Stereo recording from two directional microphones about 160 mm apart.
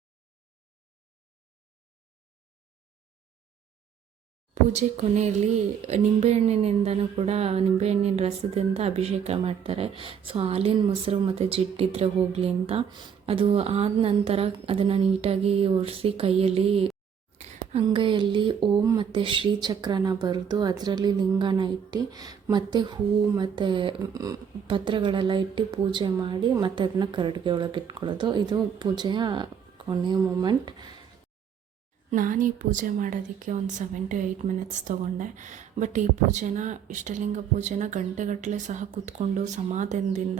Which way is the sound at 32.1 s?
55° right (ahead or behind).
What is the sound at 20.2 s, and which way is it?
Speech, 25° right (ahead or behind).